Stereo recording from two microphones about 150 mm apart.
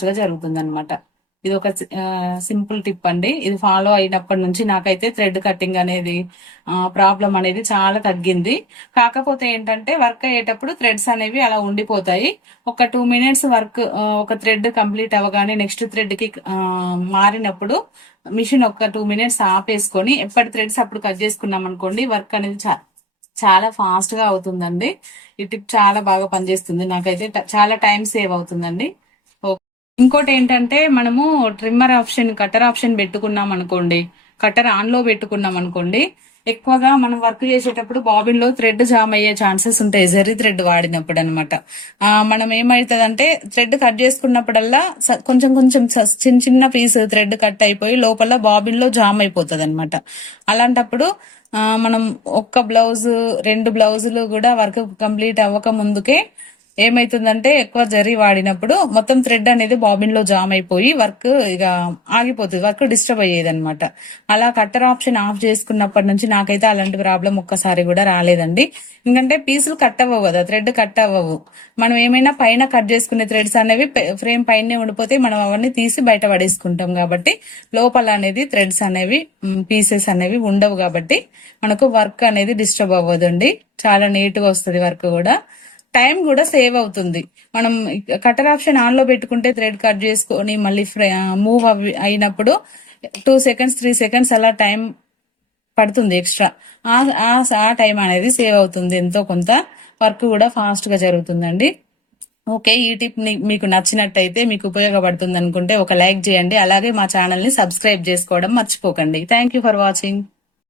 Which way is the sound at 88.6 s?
65° left (ahead or behind).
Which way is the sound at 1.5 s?
90° left.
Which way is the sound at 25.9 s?
40° left (ahead or behind).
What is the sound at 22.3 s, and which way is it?
Speech, 40° left (ahead or behind).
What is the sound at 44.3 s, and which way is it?
A woman's voice, 55° left (ahead or behind).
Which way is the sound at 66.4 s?
60° left (ahead or behind).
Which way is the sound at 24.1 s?
50° left (ahead or behind).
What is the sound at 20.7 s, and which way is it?
Speech, 50° left (ahead or behind).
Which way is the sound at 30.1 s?
90° left.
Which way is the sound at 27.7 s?
60° left (ahead or behind).